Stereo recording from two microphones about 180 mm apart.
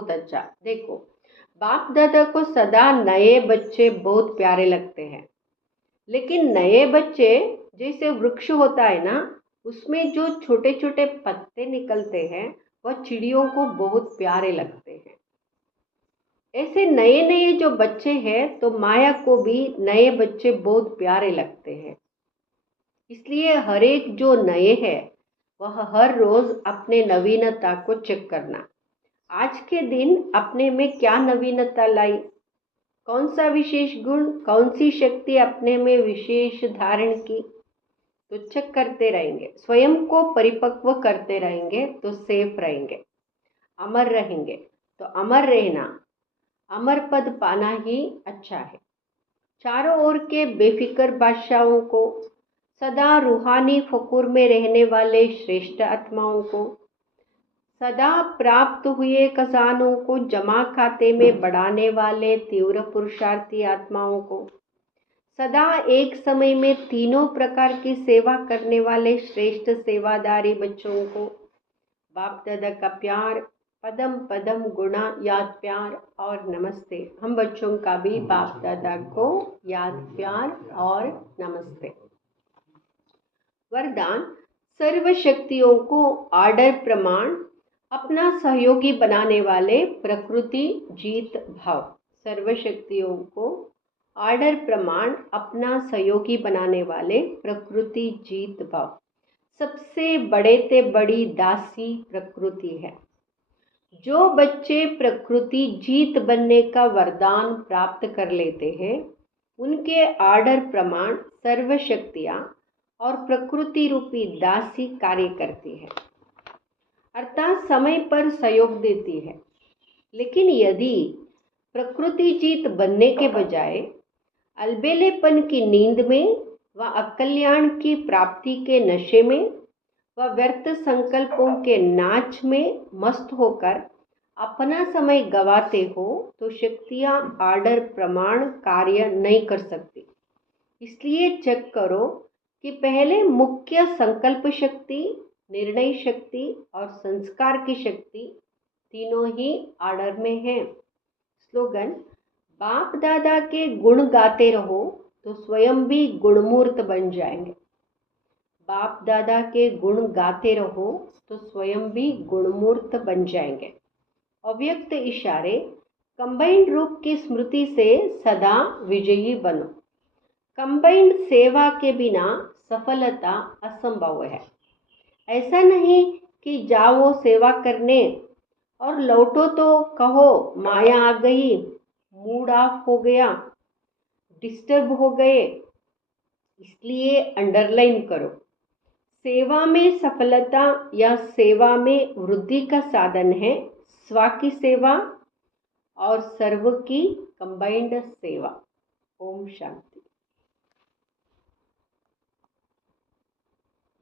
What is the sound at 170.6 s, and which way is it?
A woman's voice, 45° left (ahead or behind).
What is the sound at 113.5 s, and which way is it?
A woman's voice, 50° left (ahead or behind).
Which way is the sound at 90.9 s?
50° left (ahead or behind).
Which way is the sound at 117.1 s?
50° left (ahead or behind).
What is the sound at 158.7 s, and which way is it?
A woman's voice, 45° left (ahead or behind).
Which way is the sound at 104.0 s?
50° left (ahead or behind).